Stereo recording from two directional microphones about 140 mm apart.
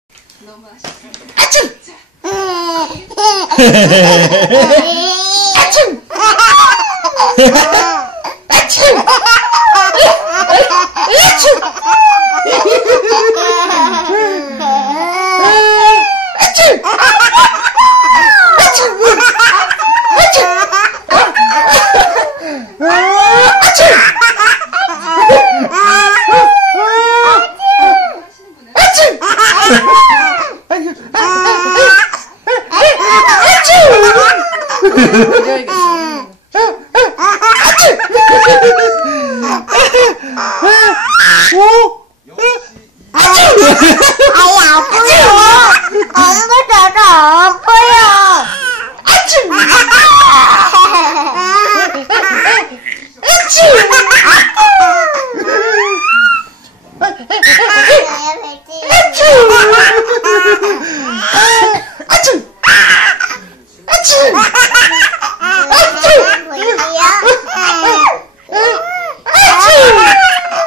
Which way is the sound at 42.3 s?
50° right (ahead or behind).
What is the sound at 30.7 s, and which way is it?
Laughter, 35° right (ahead or behind).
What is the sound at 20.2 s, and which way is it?
Laughter, 35° right (ahead or behind).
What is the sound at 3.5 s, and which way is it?
Laughter, 50° right (ahead or behind).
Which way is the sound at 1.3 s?
45° right (ahead or behind).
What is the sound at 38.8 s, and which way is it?
Howl, 45° right (ahead or behind).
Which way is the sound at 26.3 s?
20° right (ahead or behind).